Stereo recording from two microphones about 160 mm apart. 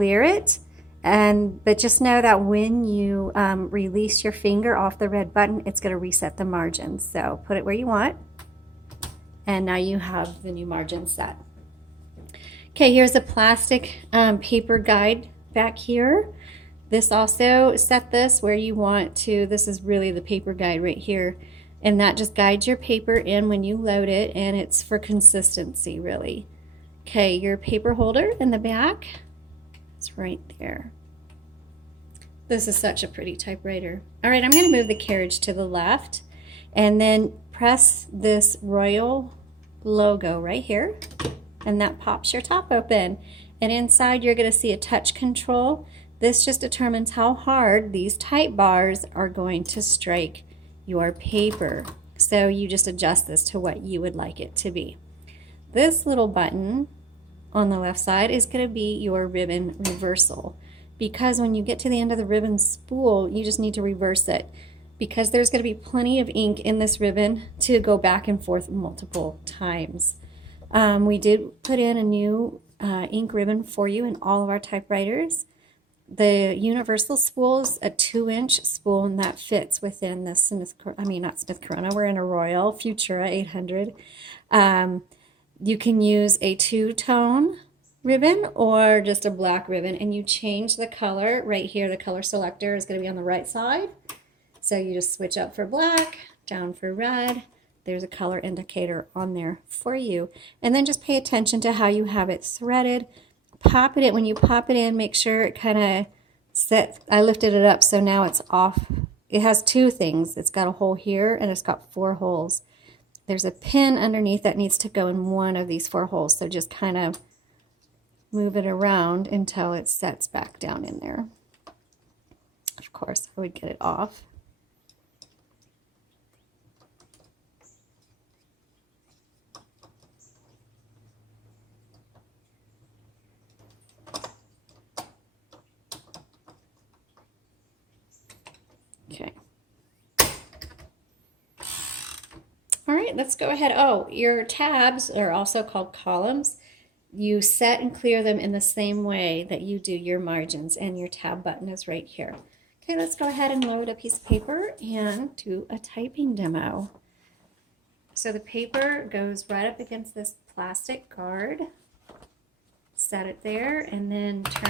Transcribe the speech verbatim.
clear it. And but just know that when you um, release your finger off the red button, it's going to reset the margins. So put it where you want. And now you have the new margin set. Okay, here's a plastic um, paper guide back here. This also, set this where you want to. This is really the paper guide right here. And that just guides your paper in when you load it, and it's for consistency, really. Okay, your paper holder in the back. It's right there. This is such a pretty typewriter. All right, I'm going to move the carriage to the left and then press this Royal logo right here, and that pops your top open. And inside you're going to see a touch control. This just determines how hard these type bars are going to strike your paper. So you just adjust this to what you would like it to be. This little button on the left side is going to be your ribbon reversal, because when you get to the end of the ribbon spool, you just need to reverse it, because there's going to be plenty of ink in this ribbon to go back and forth multiple times. Um, we did put in a new uh, ink ribbon for you in all of our typewriters. The universal spool is a two inch spool, and that fits within the Smith, I mean not Smith Corona, we're in a Royal Futura eight hundred. Um, you can use a two-tone ribbon or just a black ribbon, and you change the color right here. The color selector is going to be on the right side. So you just switch up for black, down for red. There's a color indicator on there for you. And then just pay attention to how you have it threaded. Pop it in. When you pop it in, make sure it kind of set. I lifted it up so now it's off. It has two things. It's got a hole here and it's got four holes. There's a pin underneath that needs to go in one of these four holes. So just kind of move it around until it sets back down in there. Of course, I would get it off. Okay. All right, let's go ahead. Oh, your tabs are also called columns. You set and clear them in the same way that you do your margins, and your tab button is right here. Okay, let's go ahead and load a piece of paper and do a typing demo. So the paper goes right up against this plastic guard. Set it there and then turn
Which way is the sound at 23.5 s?
40° right (ahead or behind).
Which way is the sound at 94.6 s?
70° right (ahead or behind).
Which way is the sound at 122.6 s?
35° right (ahead or behind).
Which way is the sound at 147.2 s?
60° right (ahead or behind).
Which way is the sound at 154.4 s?
45° right (ahead or behind).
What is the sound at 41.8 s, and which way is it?
A woman's voice, 35° right (ahead or behind).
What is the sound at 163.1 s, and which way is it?
Speech, 90° right.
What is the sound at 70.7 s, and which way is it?
Speech, 30° right (ahead or behind).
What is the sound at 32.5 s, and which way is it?
A woman's voice, 60° right (ahead or behind).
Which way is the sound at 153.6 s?
40° right (ahead or behind).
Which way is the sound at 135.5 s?
25° right (ahead or behind).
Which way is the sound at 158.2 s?
90° right.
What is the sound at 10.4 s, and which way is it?
A woman's voice, 40° right (ahead or behind).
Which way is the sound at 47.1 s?
35° right (ahead or behind).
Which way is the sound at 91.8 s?
55° right (ahead or behind).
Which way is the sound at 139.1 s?
30° right (ahead or behind).